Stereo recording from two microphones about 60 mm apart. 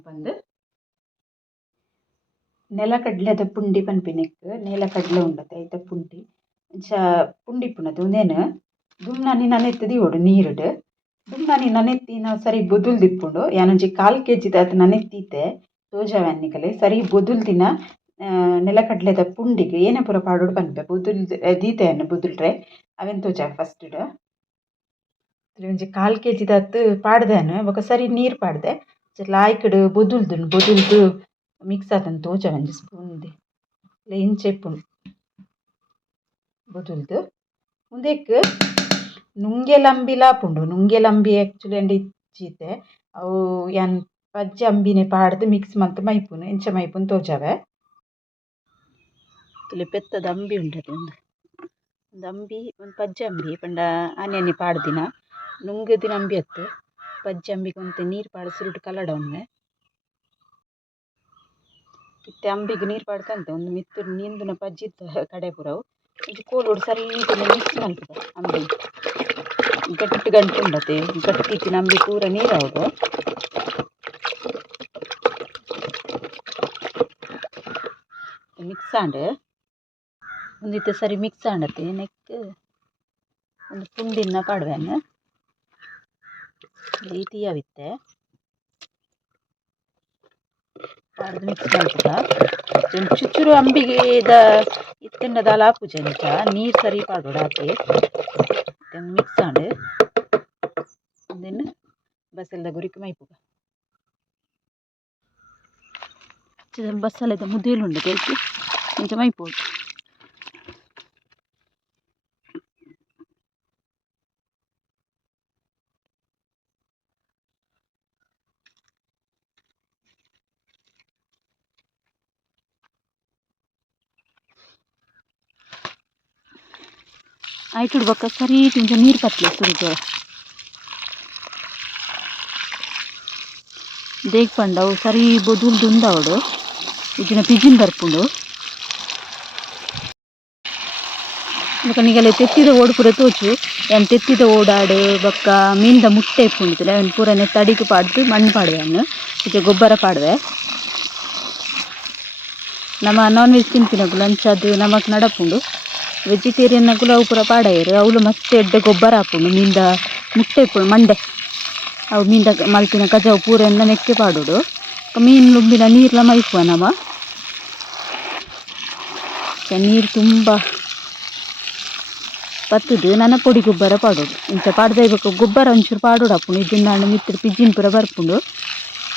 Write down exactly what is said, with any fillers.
ಬಂದು ನೆಲಕಡ್ಲೆದ ಪುಂಡಿ ಪನ್ಪಿನೆಕ್ ನೆಲಕಡ್ಲೆ ಉಂಡತೆ ಐತ ಪುಂಡಿ ಅಂಚ ಪುಂಡಿ ಪುನದು ಉಂದೇನು ದುಮ್ನಾನಿ ನನೆತ್ತದಿ ಓಡು ನೀರುಡು ದುಮ್ನಾನಿ ನನೆತ್ತಿ ನಾವು ಸರಿ ಬೊದುಲ್ದಿಪ್ಪುಂಡು ಯಾನೊಂಜಿ ಕಾಲು ಕೆ ಜಿದ ಅದು ನನೆತ್ತೀತೆ ತೋಜಾವನ್ನಿಕಲೆ ಸರಿ ಬೊದುಲ್ದಿನ ನೆಲಕಡ್ಲೆದ ಪುಂಡಿಗೆ ಏನೇ ಪೂರ ಪಾಡೋಡು ಪನ್ಪೆ ಬೊದುಲ್ ದೀತೆಯನ್ನು ಬೊದುಲ್ರೆ ಅವೆನ್ ತೋಜ ಫಸ್ಟ್ ಒಂಜಿ ಕಾಲು ಕೆ ಜಿದ ಹತ್ತು ಪಾಡ್ದೇನು ಅವಾಗ ಸರಿ ನೀರು ಪಾಡ್ದೆ ಲಾಯ್ಕಡು ಬೊದುಲ್ದು ಬೊದುಲ್ದು ಮಿಕ್ಸ್ ಆತನ ತೋಜ ಒಂಜಿ ಸ್ಪೂನ್ದು ಇಲ್ಲ ಇಂಚೆಪ್ಪುಂಡು ಬೊದುಲ್ದು ಮುಂದೆಕ್ ನುಂಗೆ ಲಂಬಿಲ ಪುಂಡು ನುಂಗೆ ಲಂಬಿ ಆ್ಯಕ್ಚುಲಿ ಅಂಡ್ ಇಚ್ಚೀತೆ ಅವು ಯಾನ್ ಪಜ್ಜಿ ಅಂಬಿನೇ ಪಾಡ್ದು ಮಿಕ್ಸ್ ಮಂತ್ ಮೈಪುನು ಎಂಚ ಮೈಪುನು ತೋಜಾವೆ ತುಲೆ ಪೆತ್ತದ ಅಂಬಿ ಉಂಟದು ಒಂದು ಒಂದು ಅಂಬಿ ಒಂದು ಪಜ್ಜಿ ಅಂಬಿ ಪಂಡ ಆನೆನಿ ಪಾಡ್ದಿನ ನುಂಗದಿನ ಅಂಬಿ ಅತ್ತು ಪಜ್ಜಿ ಅಂಬಿಗೆ ಒಂದು ನೀರು ಪಾಡು ಸುರುಟು ಕಲಡ ಒಮ್ಮೆ ಇತ್ತೆ ಅಂಬಿಗೆ ನೀರು ಪಾಡ್ಕಂತ ಒಂದು ಮಿತ್ತು ನೀಂದುನ ಪಜ್ಜಿ ಕಡೆ ಪುರವು ಇದು ಕೋಲೋಡು ಸರಿ ಮಿಕ್ಸ್ ಮಲ್ಪದ ಅಂಬಿ ಗಟ್ಟಿ ಗಂಟು ಉಂಡತೆ ಗಟ್ಟಿ ಇತ್ತಿನ ಅಂಬಿ ಪೂರ ನೀರು ಹೌದು ಮಿಕ್ಸ್ ಆಂಡ್ ಒಂದಿತ್ತು ಸರಿ ಮಿಕ್ಸ್ ಆಂಡತೆ ನೆಕ್ ಒಂದು ಪುಂಡಿನ ಪಾಡ್ವೇನು ಈಟಿಯಾವಿತ್ತೆ ಪಾಡ್ದು ಮಿಕ್ಸ್ ಮಾಡ್ತದ ಒಂದು ಚುಚ್ಚುರು ಅಂಬಿಗೆದ ಇತ್ತೆಂಡದ ಪೂಜೆ ನಿಜ ನೀರು ಸರಿ ಪಾಡೋಡು ಹಾಕಿ ಮಿಕ್ಸ್ ಆಂಡು ದೆನ್ ಬಸಲ್ದ ಗುರಿಕೆ ಮೈಪುಗ ಬಸಲೆದ ಮುದ್ದೇಲುಂಡು ತೆಲ್ಪಿ ಇಂಚ ಮೈಪೋಡು ಆಯ್ತು ಬಕ್ಕ ಸರಿ ಇಂಚ ನೀರು ಪತ್ತಲೆ ಸುರಿದೋಳ ದೇಗ್ ಪಂಡವು ಸರಿ ಬೊದುಲ್ದು ಉಂದವಡು ಇದಿನ ಪಿಜಿನ್ ಬರ್ಪುಂಡು ಬೊಕನಿಗೆಲ್ಲ ತೆತ್ತಿದ ಓಡು ಪೂರ ತೋಚು ಏನು ತೆತ್ತಿದ ಓಡಾಡು ಬೊಕ್ಕ ಮೀನ್ದ ಮುಟ್ಟೆ ಇಪ್ಪುಂಡಿತಲೆ ಅವ್ನು ಪೂರನೆ ತಡಿಗೆ ಪಾಡ್ದು ಮಣ್ಣು ಪಾಡುವೆ ಅವನು ಇದು ಗೊಬ್ಬರ ಪಾಡುವೆ ನಮ್ಮ ನಾನ್ ವೆಜ್ ತಿನ್ಪಿನಗುಲು ಅಂಚದು ನಮಕ್ ನಡಪುಂಡು ವೆಜಿಟೇರಿಯನ್ ನಗುಲು ಅವು ಪೂರ ಪಾಡೇರು ಅವಳು ಮತ್ತೆ ಎಡ್ಡೆ ಗೊಬ್ಬರ ಹಾಪುಂಡು ಮೀನ್ದ ಮುಟ್ಟೆ ಇಪ್ಪುಂಡು ಮಂಡೆ ಅವು ಮೀನ್ದ ಮಲ್ಪಿನ ಕಜಾವು ಪೂರೆಲ್ಲ ನೆಕ್ಕೆ ಪಾಡೋಡು ಮೀನು ಲುಂಬಿನ ನೀರ್ಲ ಮೈಪುವ ನಮ್ಮ ನೀರು ತುಂಬ ಪತ್ತದು ನನ್ನ ಪೊಡಿ ಗೊಬ್ಬರ ಪಾಡೋಡು ಇಂಚ ಪಾಡ್ದ ಇವಾಗ ಗೊಬ್ಬರ ಒಂಚೂರು ಪಾಡೋಡು ಹಾಪುಂಡು ಇದನ್ನ ನಾನು ಮಿತ್ರ ಪಿಜ್ಜಿನ ಪೂರ ಬರ್ಪುಂಡು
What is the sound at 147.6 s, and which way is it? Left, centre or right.
Frying, left.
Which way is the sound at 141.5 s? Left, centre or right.
Right.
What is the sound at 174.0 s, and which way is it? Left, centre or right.
Speech, centre.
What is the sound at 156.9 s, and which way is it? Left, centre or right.
Speech, centre.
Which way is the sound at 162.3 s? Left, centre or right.
Left.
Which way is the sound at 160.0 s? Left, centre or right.
Centre.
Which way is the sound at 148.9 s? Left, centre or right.
Centre.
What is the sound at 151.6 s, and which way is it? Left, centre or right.
Dog, right.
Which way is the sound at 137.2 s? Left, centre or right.
Right.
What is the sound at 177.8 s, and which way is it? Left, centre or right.
Speech, left.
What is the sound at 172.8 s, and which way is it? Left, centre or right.
Speech, left.